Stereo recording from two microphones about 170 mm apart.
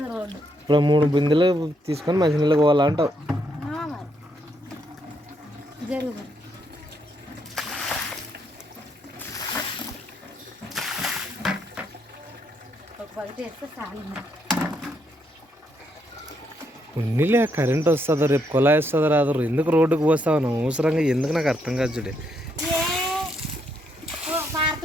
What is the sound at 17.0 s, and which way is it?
Speech, 15° right (ahead or behind).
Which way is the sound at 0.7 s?
25° right (ahead or behind).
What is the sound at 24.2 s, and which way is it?
Splash, 10° right (ahead or behind).